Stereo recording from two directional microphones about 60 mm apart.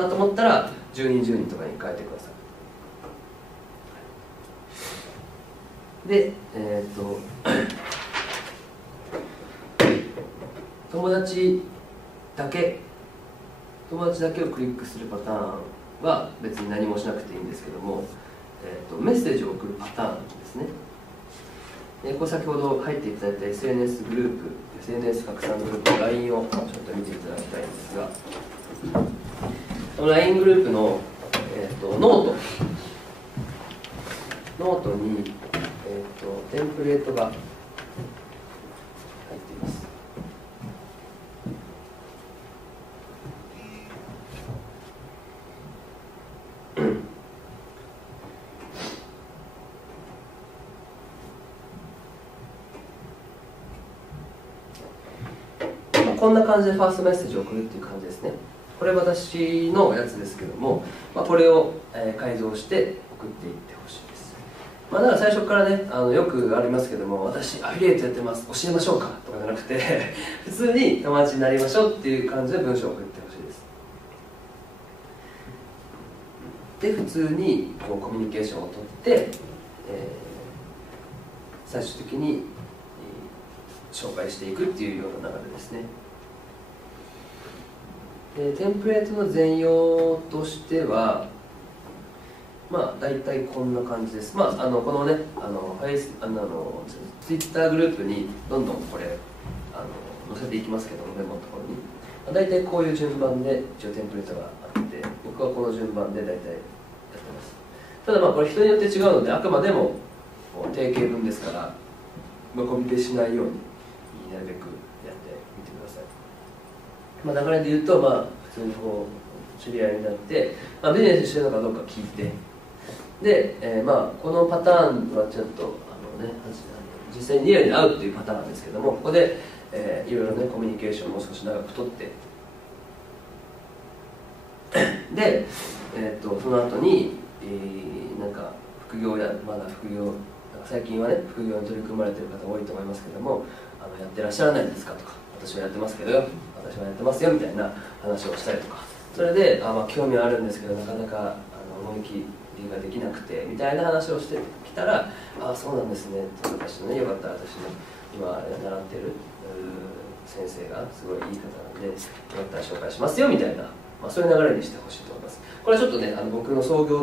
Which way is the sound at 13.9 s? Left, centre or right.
Centre.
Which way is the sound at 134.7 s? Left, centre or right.
Centre.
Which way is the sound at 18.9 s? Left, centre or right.
Centre.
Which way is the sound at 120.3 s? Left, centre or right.
Centre.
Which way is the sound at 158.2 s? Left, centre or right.
Right.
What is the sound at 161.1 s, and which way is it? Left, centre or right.
Speech, centre.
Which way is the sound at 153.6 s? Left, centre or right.
Centre.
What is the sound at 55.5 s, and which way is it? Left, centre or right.
A man's voice, centre.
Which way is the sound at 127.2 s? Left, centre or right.
Centre.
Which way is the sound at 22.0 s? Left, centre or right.
Centre.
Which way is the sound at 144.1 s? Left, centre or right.
Centre.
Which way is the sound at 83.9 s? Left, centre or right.
Centre.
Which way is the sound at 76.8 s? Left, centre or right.
Centre.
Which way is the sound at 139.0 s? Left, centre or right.
Centre.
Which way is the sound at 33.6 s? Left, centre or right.
Centre.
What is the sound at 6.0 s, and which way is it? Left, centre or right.
Speech, centre.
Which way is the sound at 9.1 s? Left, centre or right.
Centre.